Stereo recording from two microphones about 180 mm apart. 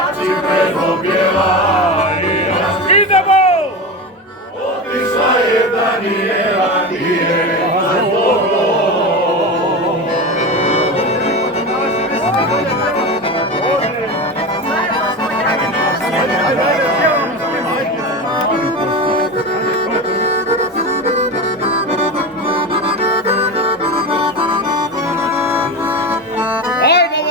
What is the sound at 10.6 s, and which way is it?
Music, 40° left (ahead or behind).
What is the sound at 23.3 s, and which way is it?
Accordion, 35° right (ahead or behind).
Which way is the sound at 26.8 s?
70° left (ahead or behind).